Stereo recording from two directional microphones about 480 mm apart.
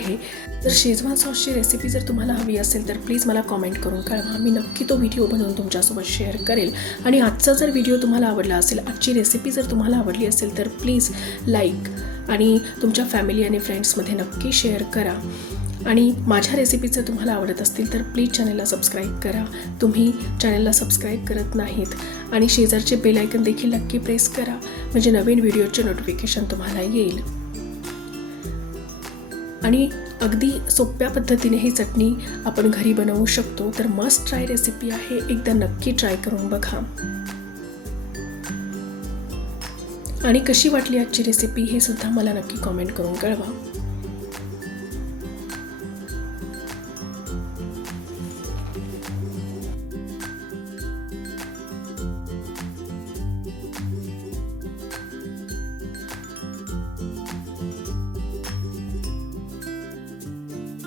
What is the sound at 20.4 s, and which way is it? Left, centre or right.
A woman's voice, centre.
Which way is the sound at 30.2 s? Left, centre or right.
Centre.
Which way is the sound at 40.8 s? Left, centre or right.
Centre.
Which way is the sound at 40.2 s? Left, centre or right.
Centre.